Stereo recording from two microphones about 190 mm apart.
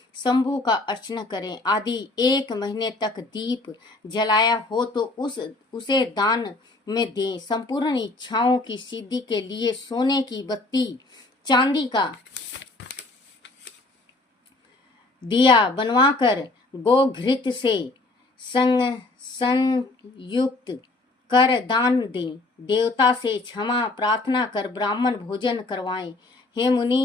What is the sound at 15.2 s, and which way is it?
A woman's voice, 25° left (ahead or behind).